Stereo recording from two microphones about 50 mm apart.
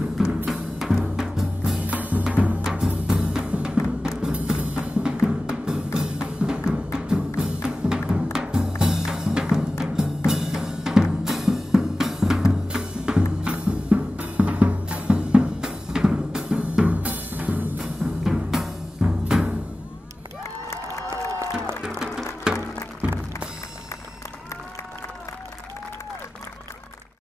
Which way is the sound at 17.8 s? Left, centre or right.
Centre.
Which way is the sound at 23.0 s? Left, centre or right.
Right.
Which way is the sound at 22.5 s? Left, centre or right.
Centre.